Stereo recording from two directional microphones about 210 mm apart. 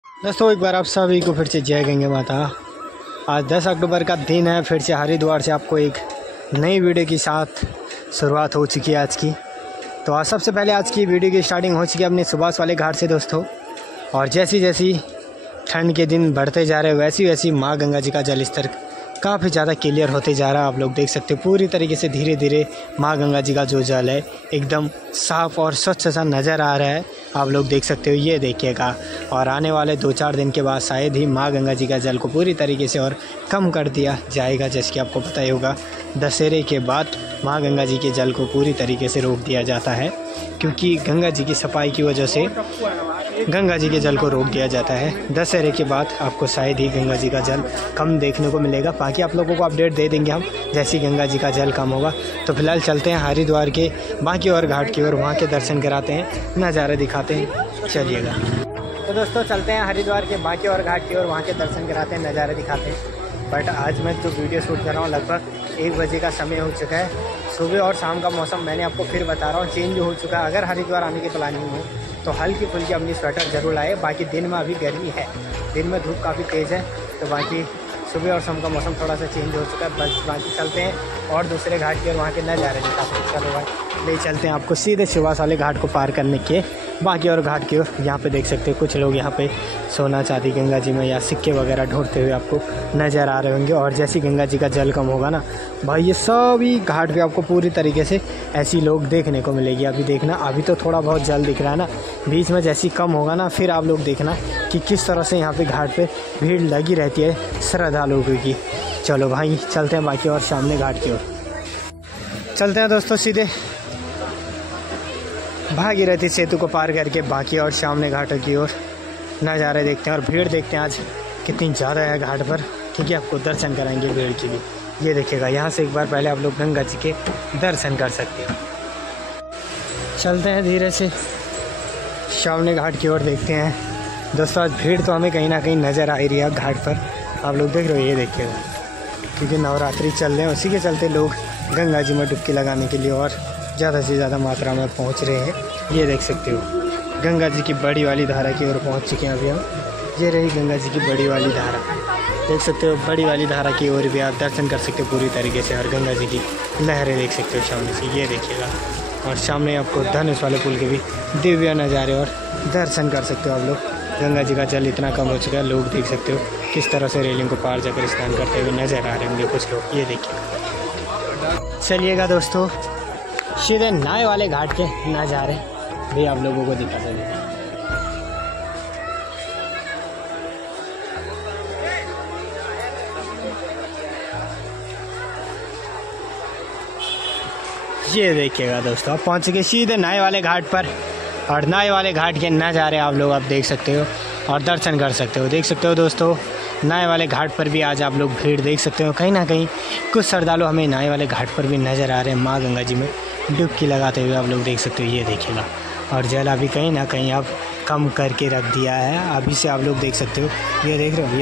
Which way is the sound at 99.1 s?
10° left (ahead or behind).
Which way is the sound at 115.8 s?
15° left (ahead or behind).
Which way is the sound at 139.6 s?
5° left (ahead or behind).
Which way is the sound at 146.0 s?
10° left (ahead or behind).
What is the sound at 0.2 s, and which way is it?
A man's voice, 5° left (ahead or behind).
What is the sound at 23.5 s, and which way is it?
Speech, 5° left (ahead or behind).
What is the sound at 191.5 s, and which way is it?
A man's voice, 5° right (ahead or behind).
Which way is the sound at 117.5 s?
15° left (ahead or behind).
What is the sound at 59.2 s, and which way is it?
Speech, 10° left (ahead or behind).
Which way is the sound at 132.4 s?
20° left (ahead or behind).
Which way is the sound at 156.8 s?
Centre (ahead or behind).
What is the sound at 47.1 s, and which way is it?
A man's voice, 10° left (ahead or behind).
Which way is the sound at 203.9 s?
Centre (ahead or behind).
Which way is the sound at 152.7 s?
10° right (ahead or behind).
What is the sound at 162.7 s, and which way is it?
A man's voice, 15° left (ahead or behind).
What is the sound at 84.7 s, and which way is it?
Speech, 15° right (ahead or behind).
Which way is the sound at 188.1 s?
10° left (ahead or behind).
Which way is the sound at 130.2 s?
25° left (ahead or behind).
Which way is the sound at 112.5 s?
15° left (ahead or behind).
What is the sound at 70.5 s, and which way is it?
Speech, 10° left (ahead or behind).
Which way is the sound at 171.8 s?
10° left (ahead or behind).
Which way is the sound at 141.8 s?
10° left (ahead or behind).